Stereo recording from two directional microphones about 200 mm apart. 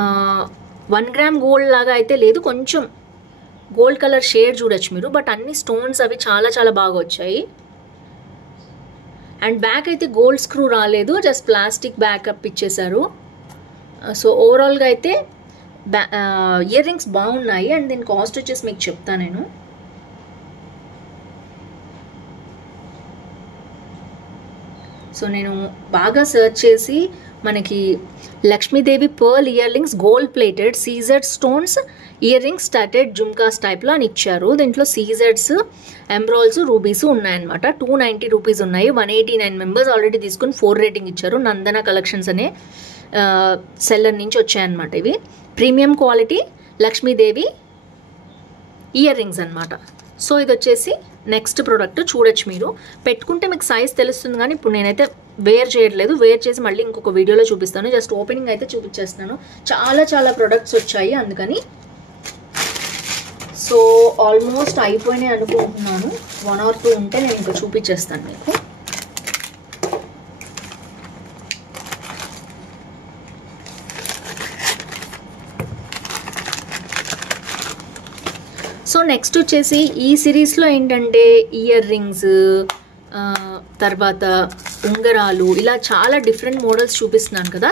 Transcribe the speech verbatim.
One gram gold లాగా అయితే లేదు, కొంచెం గోల్డ్ కలర్ షేడ్ చూడొచ్చు మీరు. బట్ అన్ని స్టోన్స్ అవి చాలా చాలా బాగా వచ్చాయి. అండ్ బ్యాక్ అయితే గోల్డ్ స్క్రూ రాలేదు, జస్ట్ ప్లాస్టిక్ బ్యాకప్ ఇచ్చేసారు. సో ఓవరాల్గా అయితే బ్యా ఇయర్ రింగ్స్ బాగున్నాయి. అండ్ దీని కాస్ట్ వచ్చేసి మీకు చెప్తాను నేను. సో నేను బాగా సర్చ్ చేసి మనకి Lakshmidevi pearl ear rings gold plated CZ stones ear rings started jhumkas టైప్లో అని ఇచ్చారు. దీంట్లో సీజెడ్స్, ఎంబ్రాయిల్స్, రూబీస్ ఉన్నాయన్నమాట. టూ నైంటీ రూపీస్ ఉన్నాయి. One eighty nine members already తీసుకుని ఫోర్ రేటింగ్ ఇచ్చారు. నందన కలెక్షన్స్ అనే సెల్లర్ నుంచి వచ్చాయన్నమాట. ఇవి premium quality Lakshmidevi ear rings అనమాట. సో ఇది వచ్చేసి నెక్స్ట్ ప్రోడక్ట్ చూడొచ్చు మీరు. పెట్టుకుంటే మీకు సైజ్ తెలుస్తుంది, కానీ ఇప్పుడు నేనైతే వేర్ చేయట్లేదు. వేర్ చేసి మళ్ళీ ఇంకొక వీడియోలో చూపిస్తాను. జస్ట్ ఓపెనింగ్ అయితే చూపించేస్తున్నాను. చాలా చాలా ప్రొడక్ట్స్ వచ్చాయి అందుకని. సో ఆల్మోస్ట్ అయిపోయినాయి అనుకుంటున్నాను. వన్ ఆర్ టూ ఉంటే నేను ఇంకా చూపించేస్తాను మీకు. సో నెక్స్ట్ వచ్చేసి ఈ సిరీస్లో ఏంటంటే ఇయర్ రింగ్స్, తర్వాత ఉంగరాలు, ఇలా చాలా డిఫరెంట్ మోడల్స్ చూపిస్తున్నాను కదా.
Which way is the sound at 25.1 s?
50° right (ahead or behind).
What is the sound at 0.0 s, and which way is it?
A woman's voice, 60° right (ahead or behind).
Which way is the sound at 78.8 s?
50° right (ahead or behind).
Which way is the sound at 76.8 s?
Centre (ahead or behind).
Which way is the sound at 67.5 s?
45° right (ahead or behind).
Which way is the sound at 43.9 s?
50° right (ahead or behind).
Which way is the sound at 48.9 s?
55° right (ahead or behind).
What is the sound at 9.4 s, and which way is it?
A woman's voice, 50° right (ahead or behind).